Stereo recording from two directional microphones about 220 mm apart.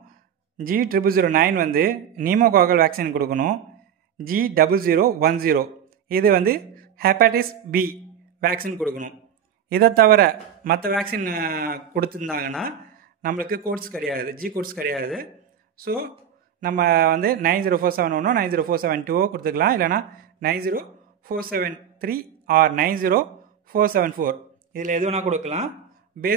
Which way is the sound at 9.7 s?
45° right (ahead or behind).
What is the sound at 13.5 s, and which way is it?
A man's voice, 40° right (ahead or behind).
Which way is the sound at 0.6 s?
40° right (ahead or behind).